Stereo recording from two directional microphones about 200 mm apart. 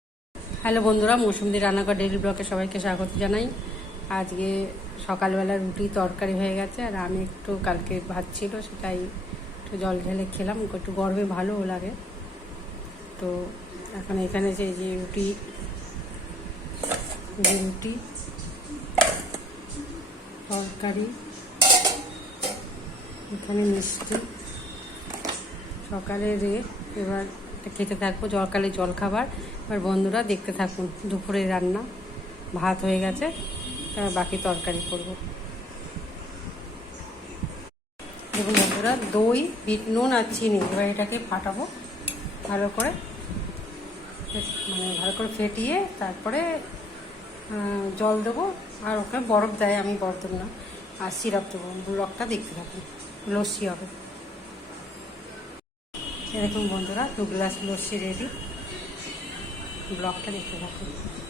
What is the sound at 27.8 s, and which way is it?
Speech, 5° left (ahead or behind).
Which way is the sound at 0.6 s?
10° left (ahead or behind).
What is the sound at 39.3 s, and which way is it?
A woman's voice, 5° left (ahead or behind).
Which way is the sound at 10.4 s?
5° left (ahead or behind).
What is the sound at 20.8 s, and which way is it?
A woman's voice, 20° left (ahead or behind).